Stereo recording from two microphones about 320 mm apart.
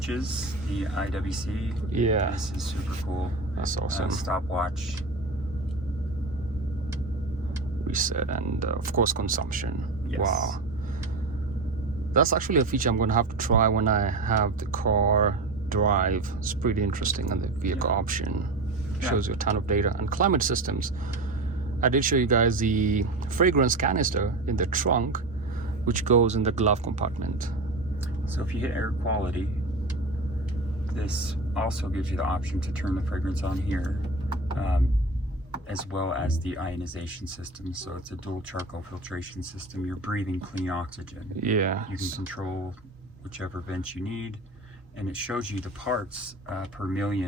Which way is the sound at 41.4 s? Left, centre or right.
Right.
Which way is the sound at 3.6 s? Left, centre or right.
Right.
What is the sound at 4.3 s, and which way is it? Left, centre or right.
Speech, centre.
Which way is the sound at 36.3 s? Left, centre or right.
Centre.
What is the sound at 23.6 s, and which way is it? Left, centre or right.
Speech, right.